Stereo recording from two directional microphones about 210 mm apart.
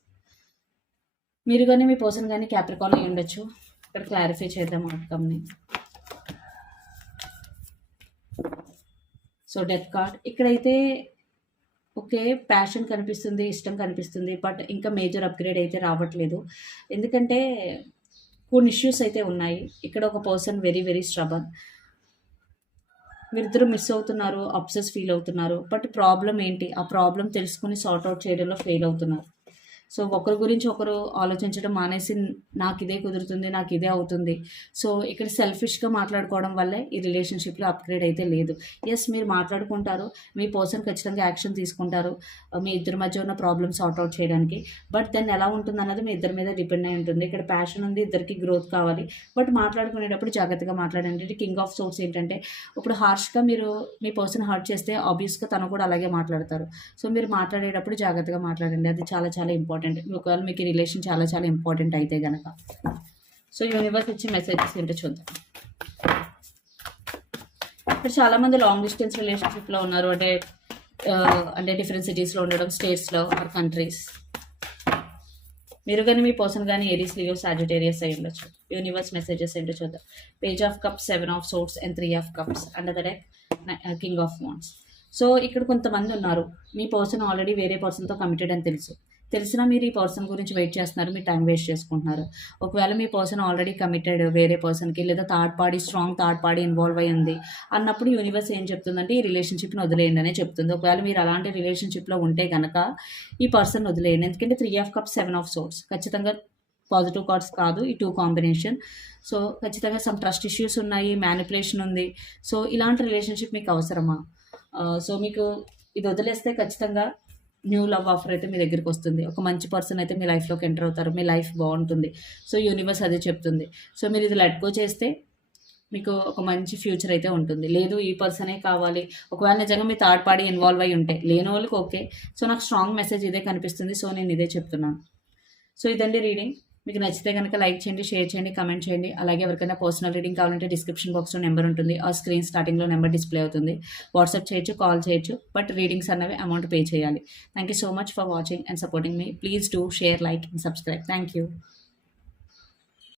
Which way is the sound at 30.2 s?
20° left (ahead or behind).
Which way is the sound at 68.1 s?
20° left (ahead or behind).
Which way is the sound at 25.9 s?
20° left (ahead or behind).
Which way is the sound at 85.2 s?
20° left (ahead or behind).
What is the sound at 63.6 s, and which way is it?
Speech, 20° left (ahead or behind).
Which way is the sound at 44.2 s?
20° left (ahead or behind).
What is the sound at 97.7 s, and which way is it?
Speech, 20° left (ahead or behind).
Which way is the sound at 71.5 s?
20° left (ahead or behind).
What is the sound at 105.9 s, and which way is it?
Speech, 20° left (ahead or behind).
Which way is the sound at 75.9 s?
20° left (ahead or behind).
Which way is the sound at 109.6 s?
20° left (ahead or behind).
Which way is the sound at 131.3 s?
20° left (ahead or behind).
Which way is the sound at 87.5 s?
20° left (ahead or behind).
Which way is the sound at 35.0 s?
20° left (ahead or behind).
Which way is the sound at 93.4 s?
20° left (ahead or behind).